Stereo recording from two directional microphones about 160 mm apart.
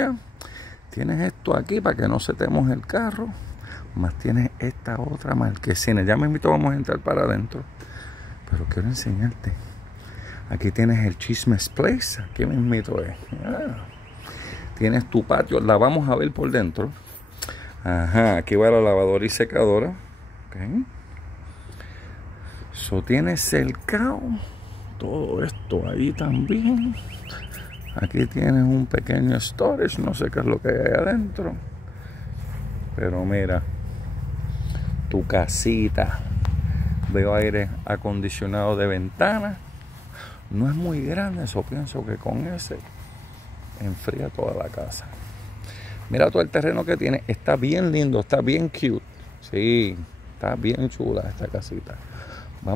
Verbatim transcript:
Tienes esto aquí para que no se te moje el carro. Más tienes esta otra marquesina. Ya me invito, vamos a entrar para adentro. Pero quiero enseñarte. Aquí tienes el Chismes Place. Aquí me invito. Eh. Ah. Tienes tu patio. La vamos a ver por dentro. Ajá. Aquí va la lavadora y secadora. Okay. So tienes cercado todo esto ahí también. Aquí tienes un pequeño storage. No sé qué es lo que hay adentro. Pero mira. Tu casita. Veo aire acondicionado de ventana. No es muy grande, eso pienso que con ese enfría toda la casa. Mira todo el terreno que tiene. Está bien lindo, está bien cute. Sí, está bien chula esta casita.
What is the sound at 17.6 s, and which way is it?
Speech, 15° left (ahead or behind).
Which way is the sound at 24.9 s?
40° left (ahead or behind).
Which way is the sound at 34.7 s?
25° left (ahead or behind).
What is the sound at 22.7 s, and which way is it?
Speech, 10° left (ahead or behind).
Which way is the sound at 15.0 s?
30° left (ahead or behind).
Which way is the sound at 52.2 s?
20° left (ahead or behind).